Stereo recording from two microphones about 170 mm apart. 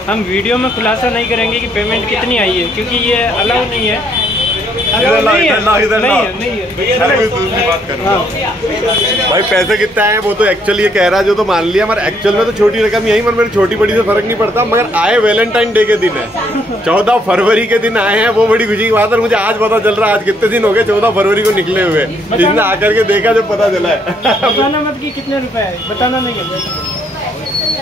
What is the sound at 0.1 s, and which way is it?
Speech, 5° left (ahead or behind).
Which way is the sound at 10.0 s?
15° right (ahead or behind).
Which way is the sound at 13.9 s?
10° right (ahead or behind).